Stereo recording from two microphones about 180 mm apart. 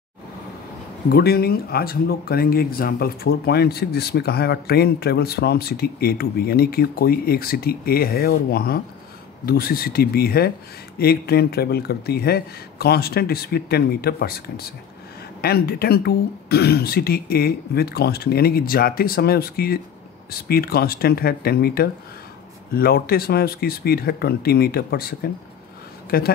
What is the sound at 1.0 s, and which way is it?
Speech, 60° left (ahead or behind).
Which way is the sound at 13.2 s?
60° left (ahead or behind).